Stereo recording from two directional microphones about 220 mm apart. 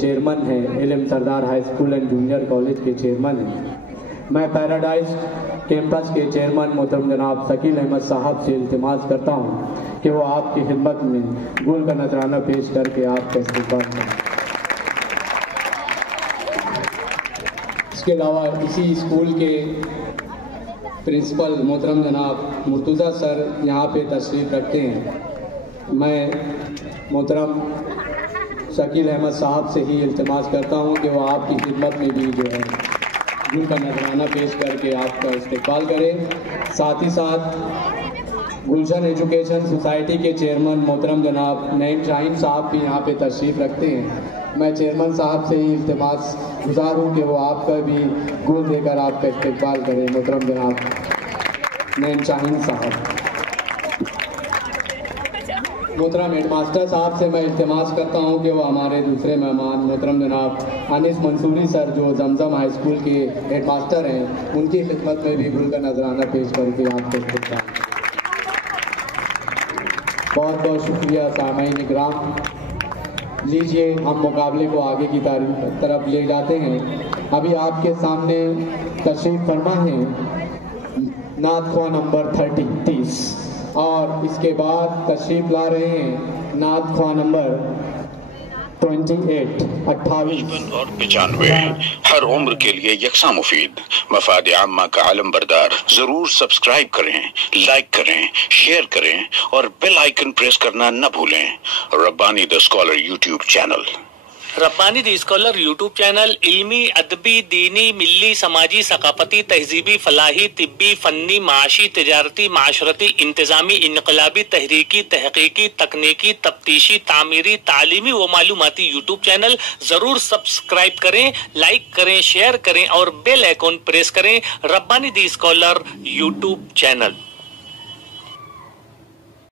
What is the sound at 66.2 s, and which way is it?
A man's voice, 40° left (ahead or behind).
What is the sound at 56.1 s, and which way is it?
A man's voice, 25° left (ahead or behind).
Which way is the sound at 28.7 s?
20° left (ahead or behind).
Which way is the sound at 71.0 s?
30° right (ahead or behind).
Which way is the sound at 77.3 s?
25° left (ahead or behind).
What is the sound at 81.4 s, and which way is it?
A man's voice, 30° left (ahead or behind).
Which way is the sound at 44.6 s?
20° left (ahead or behind).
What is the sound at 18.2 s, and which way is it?
A man's voice, 20° left (ahead or behind).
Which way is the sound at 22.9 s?
20° left (ahead or behind).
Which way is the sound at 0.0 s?
10° left (ahead or behind).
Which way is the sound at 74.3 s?
25° left (ahead or behind).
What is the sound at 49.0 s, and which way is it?
A man's voice, 40° left (ahead or behind).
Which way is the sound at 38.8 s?
30° left (ahead or behind).